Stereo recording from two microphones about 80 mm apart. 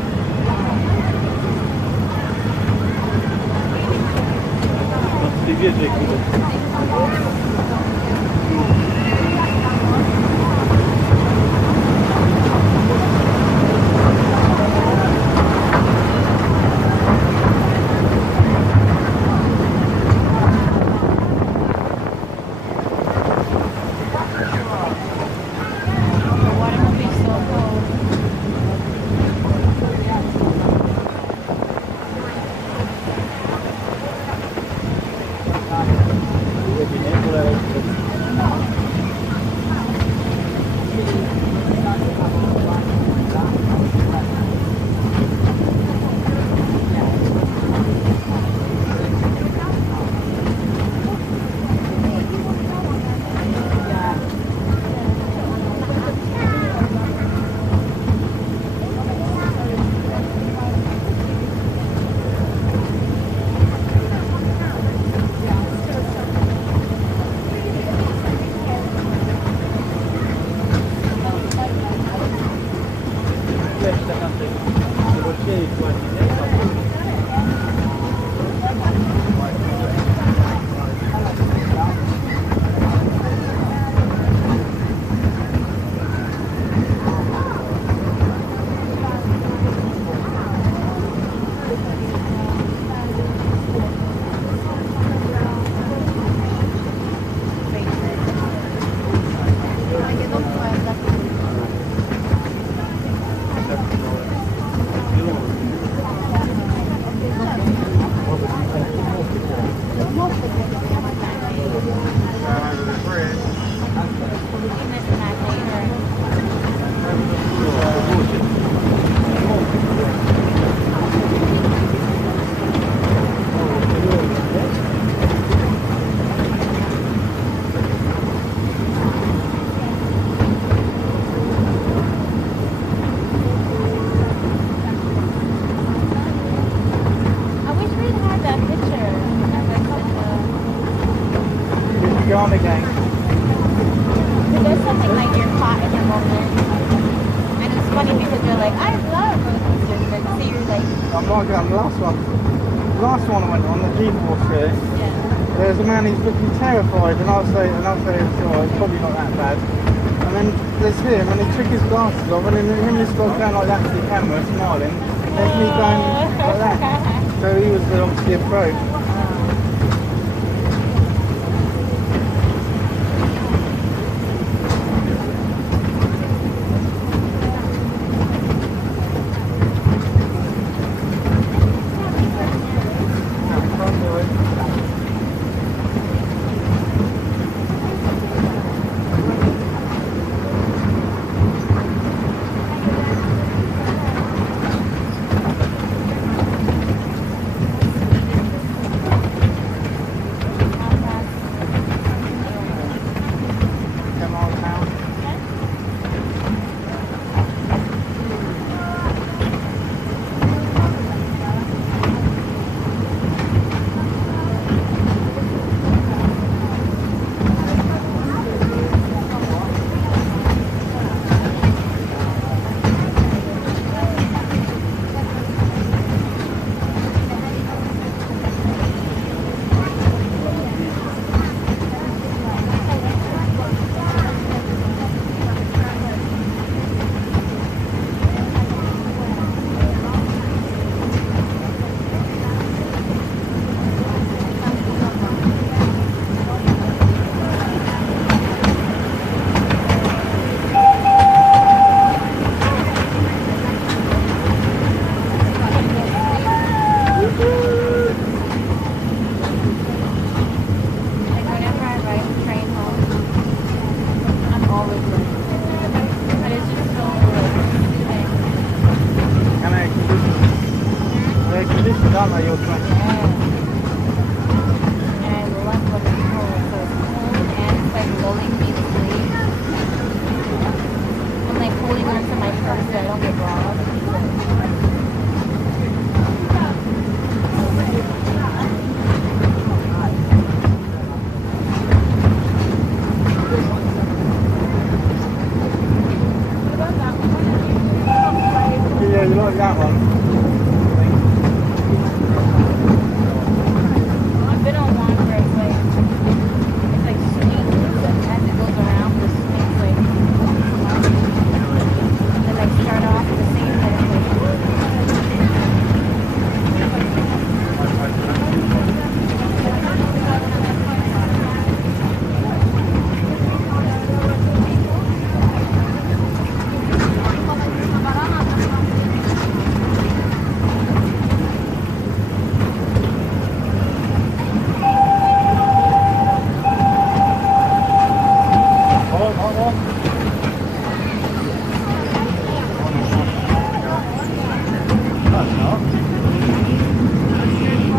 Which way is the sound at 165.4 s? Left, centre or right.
Right.